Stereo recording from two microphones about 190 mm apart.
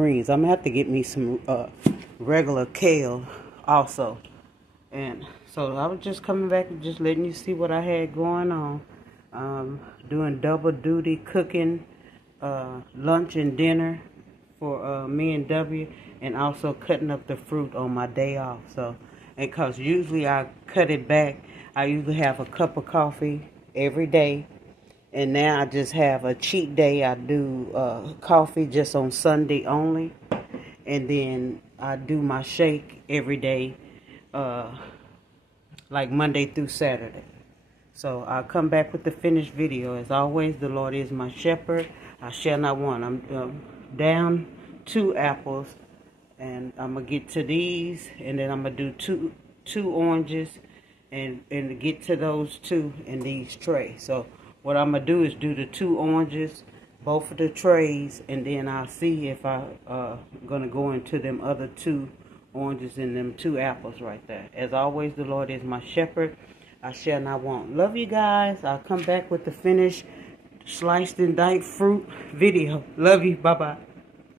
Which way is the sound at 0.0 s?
5° right (ahead or behind).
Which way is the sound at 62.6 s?
10° right (ahead or behind).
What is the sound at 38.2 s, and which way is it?
Speech, 10° right (ahead or behind).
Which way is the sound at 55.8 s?
5° right (ahead or behind).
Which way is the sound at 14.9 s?
5° right (ahead or behind).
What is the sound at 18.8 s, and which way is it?
Speech, 5° right (ahead or behind).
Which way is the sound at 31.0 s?
15° right (ahead or behind).